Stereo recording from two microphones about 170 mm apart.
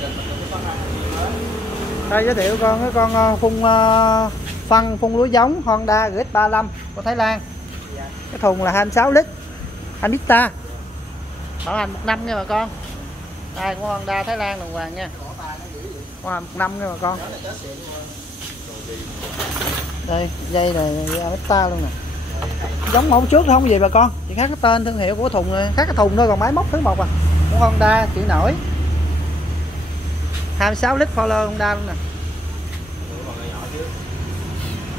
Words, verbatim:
Đây giới thiệu con cái con phun uh, phân phun lúa giống Honda G X ba mươi lăm của Thái Lan. Cái thùng là hai mươi sáu lít, hai lít ta. Bảo hành một năm nha bà con. Đây của Honda Thái Lan đồng hoàng nha. Bảo hành một năm nha bà con. Đây dây này ta luôn nè. Giống mẫu trước không gì bà con, chỉ khác cái tên thương hiệu của thùng, khác cái thùng thôi, còn máy móc thứ một à. Của Honda chữ nổi. hai mươi sáu lít Fowler Honda luôn nè.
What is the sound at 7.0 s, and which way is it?
Speech, centre (ahead or behind).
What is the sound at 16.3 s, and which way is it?
A woman's voice, 10° left (ahead or behind).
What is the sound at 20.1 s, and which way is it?
Speech, 30° left (ahead or behind).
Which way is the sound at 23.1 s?
35° left (ahead or behind).